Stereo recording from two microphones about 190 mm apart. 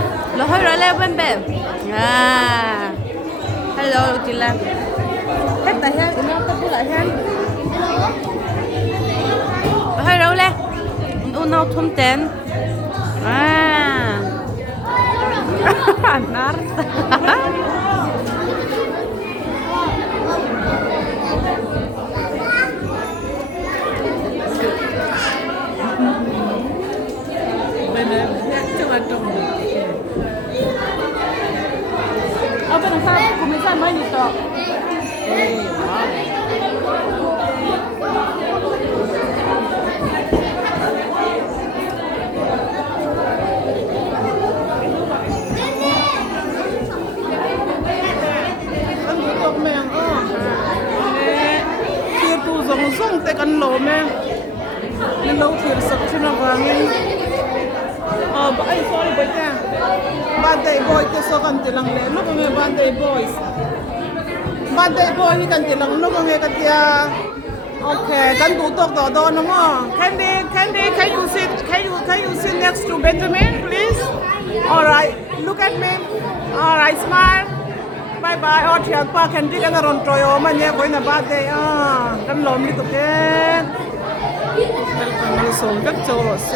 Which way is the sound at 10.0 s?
Centre (ahead or behind).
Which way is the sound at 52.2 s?
10° left (ahead or behind).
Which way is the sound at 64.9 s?
20° left (ahead or behind).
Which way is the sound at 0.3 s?
5° left (ahead or behind).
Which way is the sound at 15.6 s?
5° left (ahead or behind).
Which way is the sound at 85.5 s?
10° left (ahead or behind).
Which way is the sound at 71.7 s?
10° left (ahead or behind).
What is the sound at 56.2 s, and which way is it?
Chatter, 15° left (ahead or behind).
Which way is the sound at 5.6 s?
15° left (ahead or behind).